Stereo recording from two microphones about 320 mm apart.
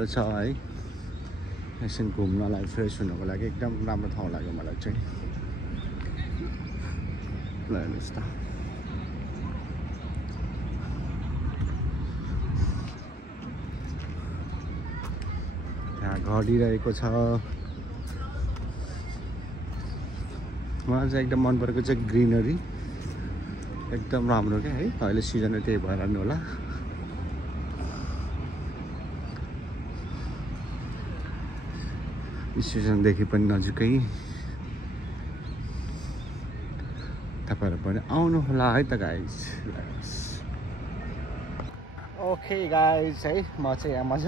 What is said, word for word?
छ है एकछिन घुम्नलाई फ्रेस हुनको लागि एकदम राम्रो ठाउँ लाग्यो मलाई चाहिँ ल हेर्नुस् त यहाँ घडिरहेको छ मलाई चाहिँ एकदम मन परेको चाहिँ ग्रिनरी एकदम राम्रो क्या है अहिले सिजन त्यही भएर नि होला स्टेसनदेखि पनि नजिकै तपाईहरु पनि आउनु होला है त गाइस ओके गाइस है म चाहिँ यहाँ मजा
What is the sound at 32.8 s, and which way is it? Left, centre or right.
Speech, centre.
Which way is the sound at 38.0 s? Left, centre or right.
Centre.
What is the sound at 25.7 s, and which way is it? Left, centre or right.
Speech, left.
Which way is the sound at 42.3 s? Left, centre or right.
Centre.